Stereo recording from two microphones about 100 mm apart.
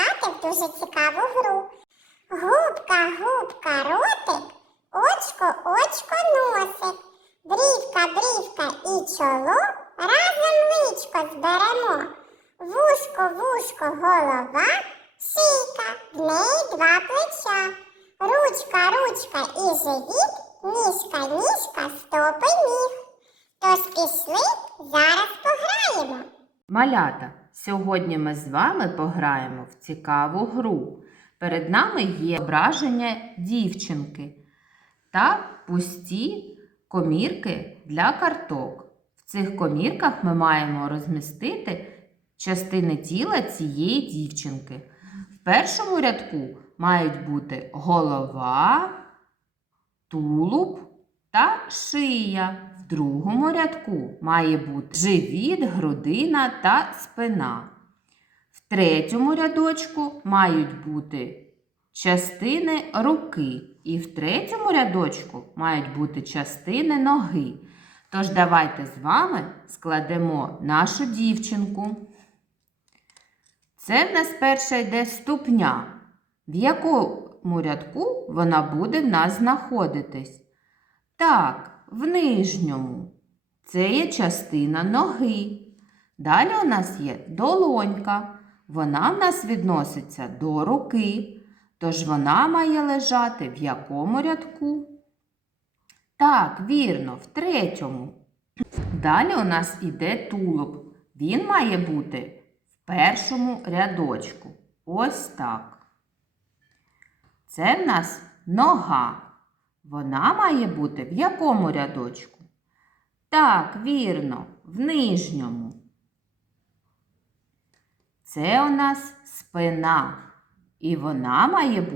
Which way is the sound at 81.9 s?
25° right (ahead or behind).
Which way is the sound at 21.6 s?
10° right (ahead or behind).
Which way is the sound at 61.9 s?
20° right (ahead or behind).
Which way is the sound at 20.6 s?
10° right (ahead or behind).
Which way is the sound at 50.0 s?
25° right (ahead or behind).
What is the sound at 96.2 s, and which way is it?
A woman's voice, 20° right (ahead or behind).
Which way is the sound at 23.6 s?
Centre (ahead or behind).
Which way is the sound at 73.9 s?
20° right (ahead or behind).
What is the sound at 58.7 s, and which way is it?
A woman's voice, 25° right (ahead or behind).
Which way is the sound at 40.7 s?
20° right (ahead or behind).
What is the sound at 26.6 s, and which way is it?
A woman's voice, 20° right (ahead or behind).